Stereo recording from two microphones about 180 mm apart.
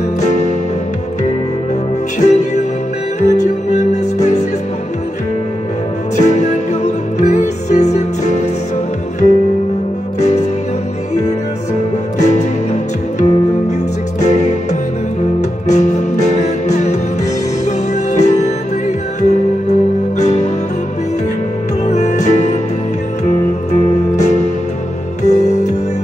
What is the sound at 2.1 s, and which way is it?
Music, 40° left (ahead or behind).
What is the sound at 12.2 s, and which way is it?
Music, 40° left (ahead or behind).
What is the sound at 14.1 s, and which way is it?
Music, 40° left (ahead or behind).